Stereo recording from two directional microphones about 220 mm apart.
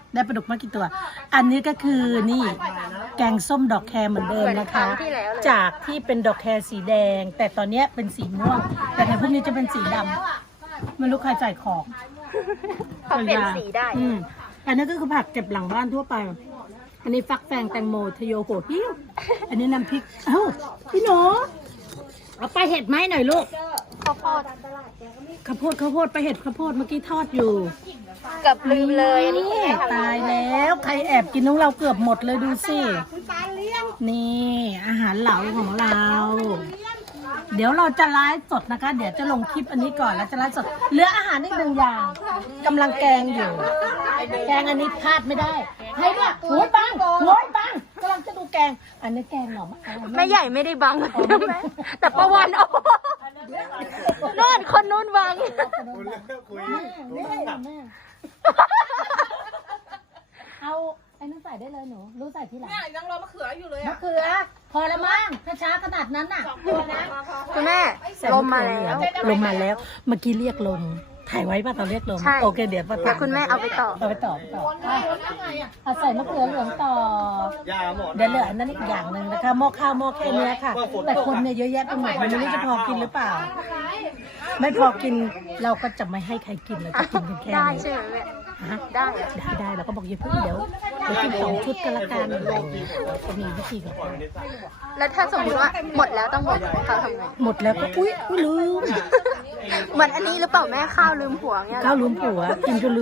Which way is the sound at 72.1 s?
15° right (ahead or behind).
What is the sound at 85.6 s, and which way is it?
Speech, centre (ahead or behind).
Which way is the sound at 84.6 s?
15° right (ahead or behind).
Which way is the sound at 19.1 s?
5° right (ahead or behind).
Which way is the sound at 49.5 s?
10° right (ahead or behind).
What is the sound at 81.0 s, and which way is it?
A woman's voice, 15° right (ahead or behind).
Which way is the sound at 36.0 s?
25° right (ahead or behind).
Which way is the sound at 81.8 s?
Centre (ahead or behind).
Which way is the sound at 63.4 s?
Centre (ahead or behind).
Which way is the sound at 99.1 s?
15° right (ahead or behind).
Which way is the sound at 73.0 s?
15° right (ahead or behind).